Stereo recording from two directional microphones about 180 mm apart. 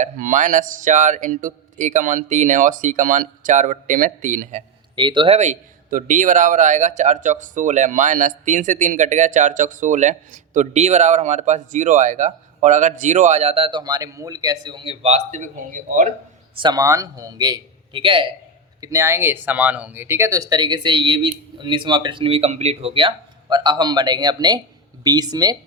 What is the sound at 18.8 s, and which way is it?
Speech, 15° right (ahead or behind).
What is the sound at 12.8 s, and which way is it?
Speech, 45° right (ahead or behind).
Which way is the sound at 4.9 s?
25° right (ahead or behind).